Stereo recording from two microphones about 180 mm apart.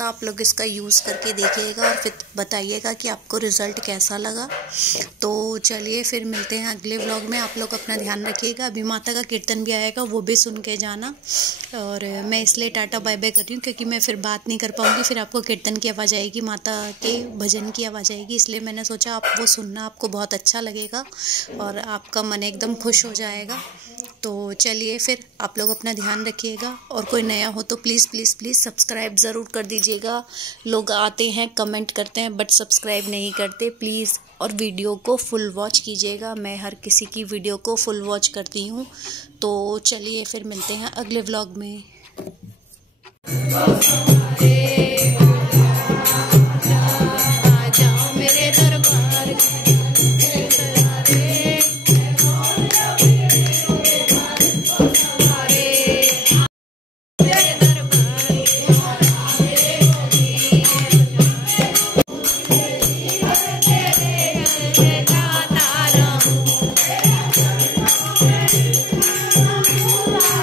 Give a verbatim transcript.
आप लोग इसका यूज़ करके देखिएगा और फिर बताइएगा कि आपको रिज़ल्ट कैसा लगा। तो चलिए फिर मिलते हैं अगले व्लॉग में। आप लोग अपना ध्यान रखिएगा। अभी माता का कीर्तन भी आएगा, वो भी सुन के जाना। और मैं इसलिए टाटा बाय बाय कर रही हूँ क्योंकि मैं फिर बात नहीं कर पाऊँगी, फिर आपको कीर्तन की आवाज़ आएगी, माता के भजन की आवाज़ आएगी। इसलिए मैंने सोचा आप वो सुनना, आपको बहुत अच्छा लगेगा और आपका मन एकदम खुश हो जाएगा। तो चलिए फिर आप लोग अपना ध्यान रखिएगा और कोई नया हो तो प्लीज़ प्लीज़ प्लीज़ सब्सक्राइब ज़रूर कर दीजिएगा। लोग आते हैं कमेंट करते हैं बट सब्सक्राइब नहीं करते, प्लीज़। और वीडियो को फुल वॉच कीजिएगा, मैं हर किसी की वीडियो को फुल वॉच करती हूँ। तो चलिए फिर मिलते हैं अगले व्लॉग में।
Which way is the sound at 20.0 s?
25° right (ahead or behind).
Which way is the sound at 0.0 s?
15° right (ahead or behind).